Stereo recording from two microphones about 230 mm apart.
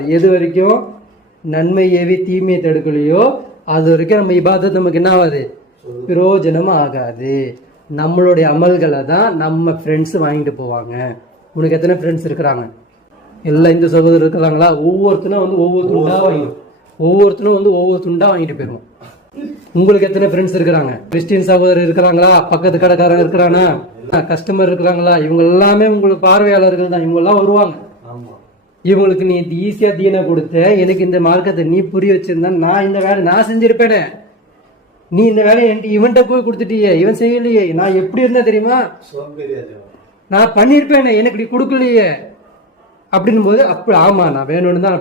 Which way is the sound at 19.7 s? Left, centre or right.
Left.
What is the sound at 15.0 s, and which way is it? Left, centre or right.
A man's voice, left.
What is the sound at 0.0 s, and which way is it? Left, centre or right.
A man's voice, left.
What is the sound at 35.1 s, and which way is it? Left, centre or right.
A man's voice, left.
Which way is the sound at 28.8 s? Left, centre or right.
Left.